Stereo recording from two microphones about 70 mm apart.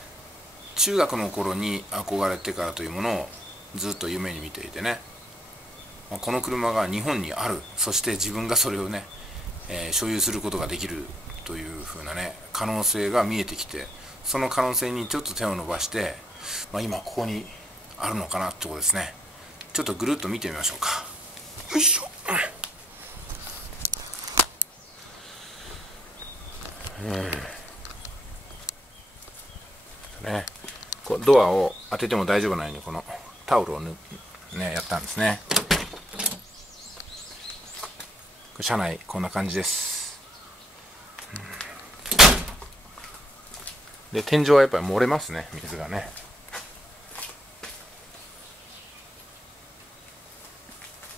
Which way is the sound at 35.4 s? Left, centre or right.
Centre.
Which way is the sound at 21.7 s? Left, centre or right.
Centre.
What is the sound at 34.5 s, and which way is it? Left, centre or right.
Speech, centre.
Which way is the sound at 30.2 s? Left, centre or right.
Centre.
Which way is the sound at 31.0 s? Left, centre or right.
Centre.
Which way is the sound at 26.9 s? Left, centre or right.
Centre.